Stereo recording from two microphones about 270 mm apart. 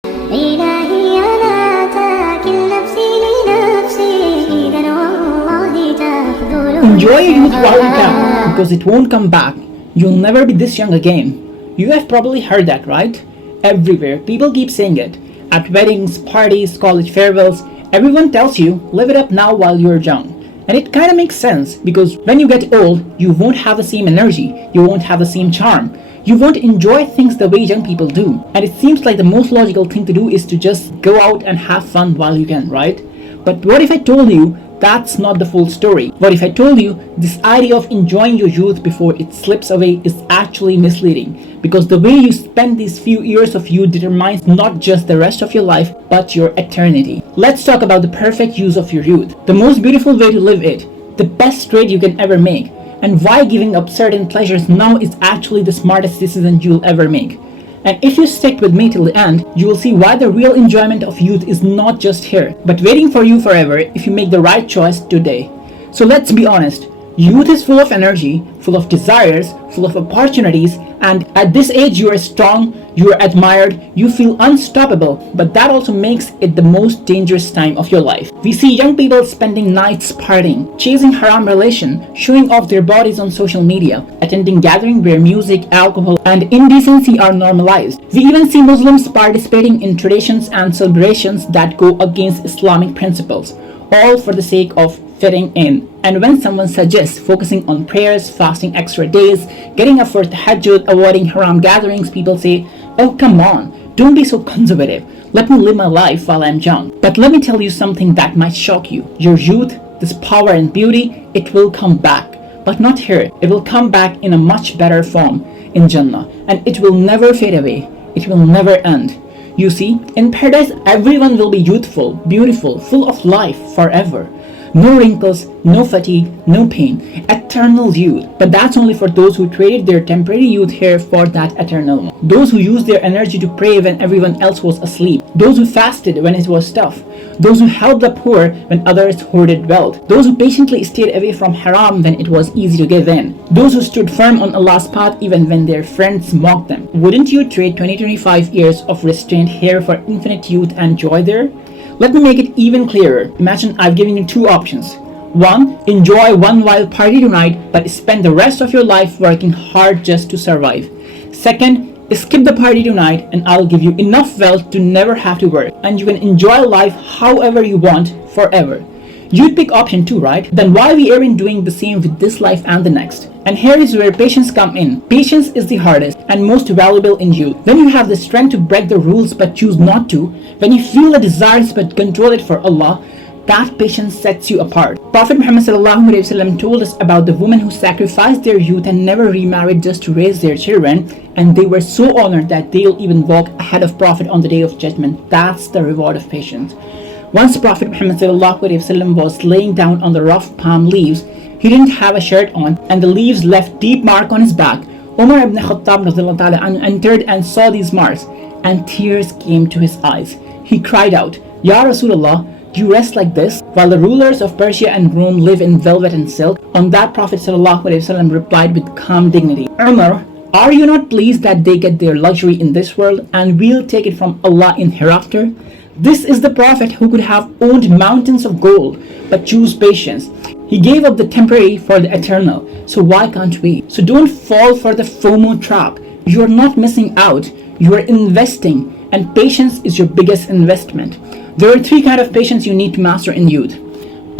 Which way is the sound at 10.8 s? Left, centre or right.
Right.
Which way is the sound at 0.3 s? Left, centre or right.
Centre.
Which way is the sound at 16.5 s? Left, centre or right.
Right.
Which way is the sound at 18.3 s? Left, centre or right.
Right.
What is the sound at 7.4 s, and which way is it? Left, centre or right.
Speech, centre.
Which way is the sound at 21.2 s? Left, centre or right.
Right.